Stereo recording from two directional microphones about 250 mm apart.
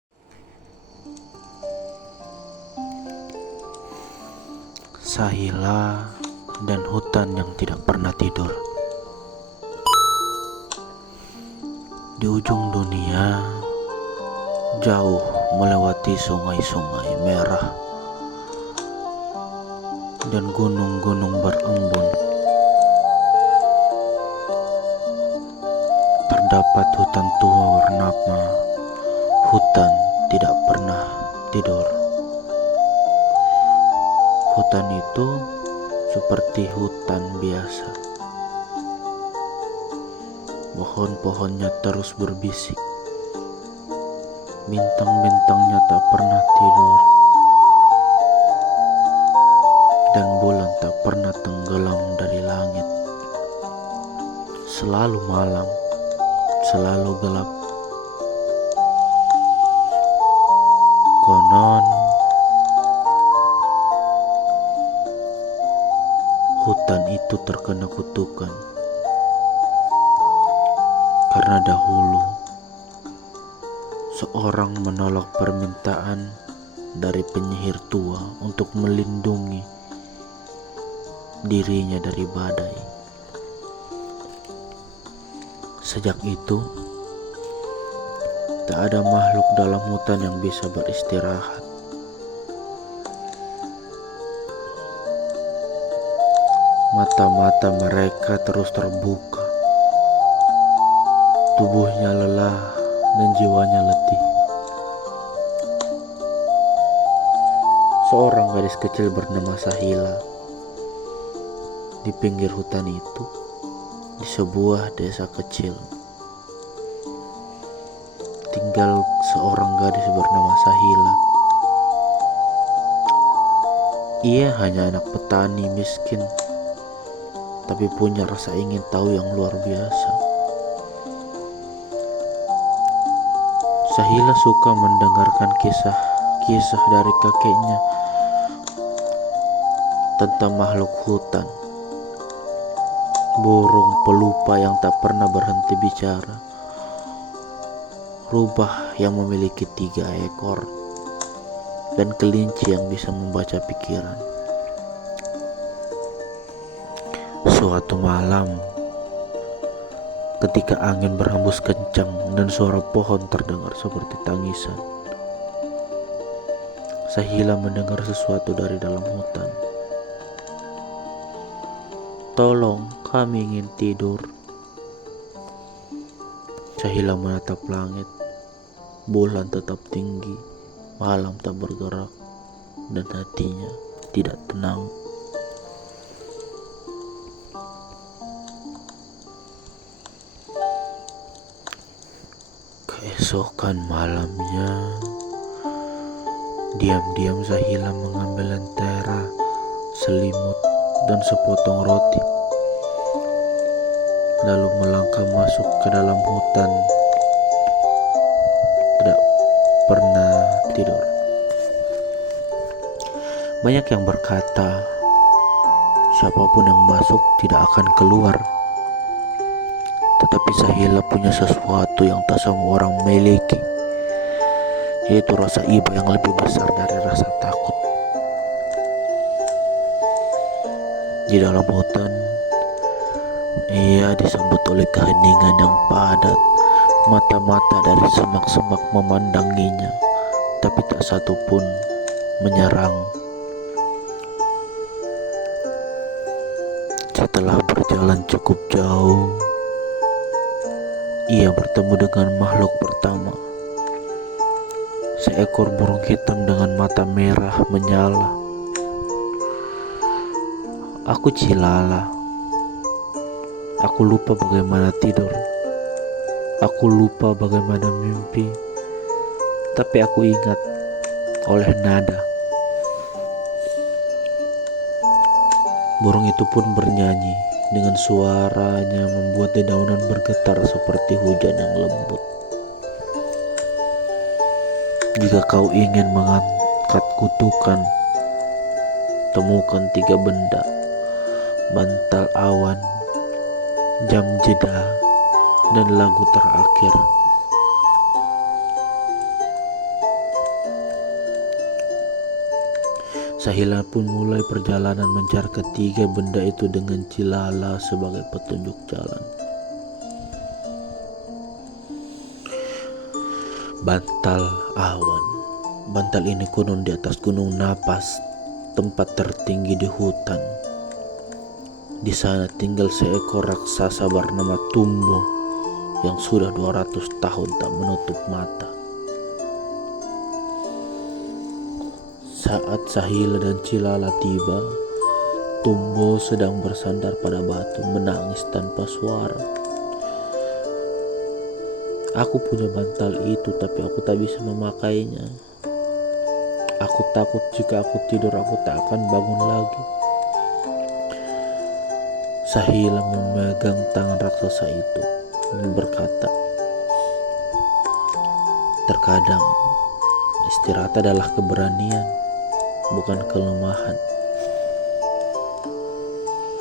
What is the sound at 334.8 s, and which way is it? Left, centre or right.
Music, left.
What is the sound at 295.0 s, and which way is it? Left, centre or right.
Music, left.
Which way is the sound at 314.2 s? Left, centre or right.
Right.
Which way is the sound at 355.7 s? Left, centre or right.
Right.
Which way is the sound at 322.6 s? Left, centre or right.
Right.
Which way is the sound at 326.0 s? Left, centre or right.
Right.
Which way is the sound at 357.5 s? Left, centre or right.
Left.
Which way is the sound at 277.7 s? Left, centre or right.
Right.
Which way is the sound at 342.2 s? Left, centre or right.
Right.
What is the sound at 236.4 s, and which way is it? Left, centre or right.
Music, left.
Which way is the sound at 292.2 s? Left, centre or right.
Right.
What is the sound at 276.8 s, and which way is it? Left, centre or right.
Speech, right.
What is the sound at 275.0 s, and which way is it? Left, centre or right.
Music, left.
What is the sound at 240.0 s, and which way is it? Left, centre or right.
Music, left.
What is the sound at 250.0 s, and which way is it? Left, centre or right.
Music, left.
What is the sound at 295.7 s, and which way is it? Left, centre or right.
Speech, right.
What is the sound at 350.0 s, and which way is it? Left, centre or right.
Music, left.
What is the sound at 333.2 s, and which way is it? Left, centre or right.
Speech, right.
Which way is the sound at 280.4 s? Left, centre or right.
Right.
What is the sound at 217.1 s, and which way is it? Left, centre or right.
Speech, right.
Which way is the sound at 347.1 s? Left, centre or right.
Right.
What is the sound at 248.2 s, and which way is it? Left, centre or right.
Speech, right.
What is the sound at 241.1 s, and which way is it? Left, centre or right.
Speech, right.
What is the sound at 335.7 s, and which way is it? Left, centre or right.
Speech, left.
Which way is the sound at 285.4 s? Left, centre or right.
Right.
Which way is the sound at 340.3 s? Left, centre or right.
Left.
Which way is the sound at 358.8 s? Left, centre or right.
Right.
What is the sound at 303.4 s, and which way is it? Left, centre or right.
Speech, right.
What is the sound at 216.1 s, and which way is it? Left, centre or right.
Speech, right.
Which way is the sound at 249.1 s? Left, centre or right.
Left.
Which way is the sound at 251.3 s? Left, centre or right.
Right.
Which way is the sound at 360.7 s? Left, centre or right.
Right.